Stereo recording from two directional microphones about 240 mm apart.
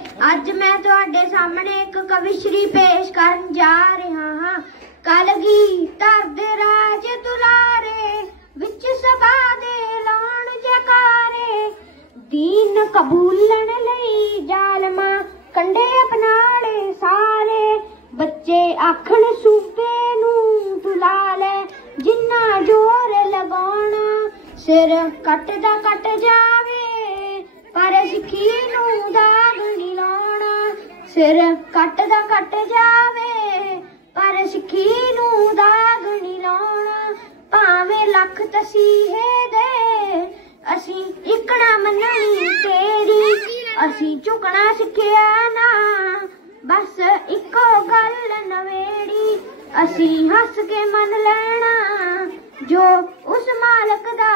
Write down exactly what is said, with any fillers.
ਅੱਜ मैं ਤੁਹਾਡੇ ਸਾਹਮਣੇ ਇੱਕ ਕਵਿਸ਼ਰੀ ਪੇਸ਼ ਕਰਨ ਜਾ ਰਿਹਾ ਹਾਂ। ਕਲਗੀ ਧਰਦੇ ਰਾਜ ਦੁਲਾਰੇ ਵਿੱਚ ਸਭਾ ਦੇ ਲਾਉਣ ਜੈਕਾਰੇ, ਦੀਨ ਕਬੂਲਣ ਲਈ ਜ਼ਾਲਮਾ ਕੰਢੇ ਅਪਨਾਲੇ ਸਾਰੇ, ਬੱਚੇ ਆਖਣ ਸੂਬੇ ਨੂੰ ਤੁਲਾ ਲੈ ਜਿੰਨਾ ਜ਼ੋਰ ਲਗਾਉਣਾ, ਸਿਰ ਕੱਟਦਾ ਕੱਟ ਜਾਵੇ ਪਰ ਸਿੱਖੀ ਨੂੰ ਦਾਗ ਨਹੀਂ ਲਾਉਣਾ, ਸਿਰ ਕੱਟਦਾ ਕੱਟ ਜਾਵੇ ਪਰ ਸਿੱਖੀ ਨੂੰ ਦਾਗ ਨਹੀਂ ਲਾਉਣਾ, ਭਾਵੇਂ ਲੱਖ ਤਸੀਹੇ ਦੇ ਅਸੀਂ ਇੱਕ ਨਾ ਮੰਨਣੀ ਤੇਰੀ, ਅਸੀਂ ਝੁਕਣਾ ਸਿੱਖਿਆ ਨਾ ਬਸ ਇੱਕੋ ਗੱਲ ਨਵੇੜੀ, ਅਸੀਂ ਹੱਸ ਕੇ ਮੰਨ ਲੈਣਾ ਜੋ ਉਸ ਮਾਲਕ ਦਾ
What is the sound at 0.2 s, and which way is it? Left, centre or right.
Speech, left.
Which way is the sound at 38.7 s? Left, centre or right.
Left.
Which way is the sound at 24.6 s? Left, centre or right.
Centre.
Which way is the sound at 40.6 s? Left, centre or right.
Left.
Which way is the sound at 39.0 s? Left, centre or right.
Left.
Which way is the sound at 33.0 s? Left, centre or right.
Left.